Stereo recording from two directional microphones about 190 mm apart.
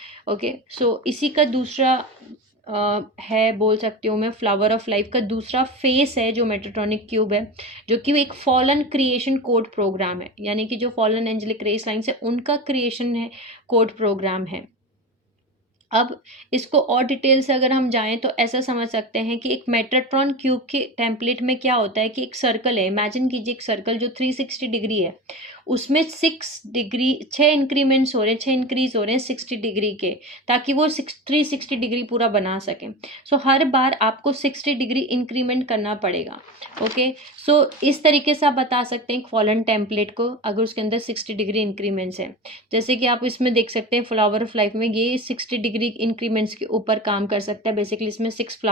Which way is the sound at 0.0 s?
30° right (ahead or behind).